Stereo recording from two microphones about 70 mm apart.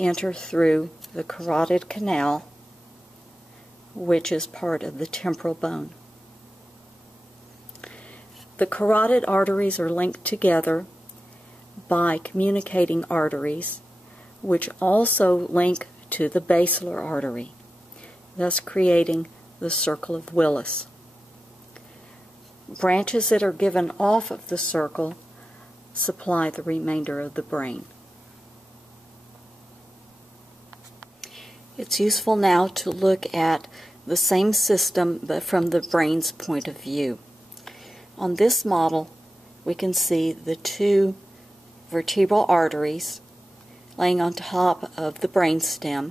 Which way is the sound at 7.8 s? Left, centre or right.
Centre.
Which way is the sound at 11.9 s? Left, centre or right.
Left.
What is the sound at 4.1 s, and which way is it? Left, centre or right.
Speech, centre.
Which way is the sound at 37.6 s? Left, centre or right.
Centre.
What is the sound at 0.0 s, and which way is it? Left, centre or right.
Speech, centre.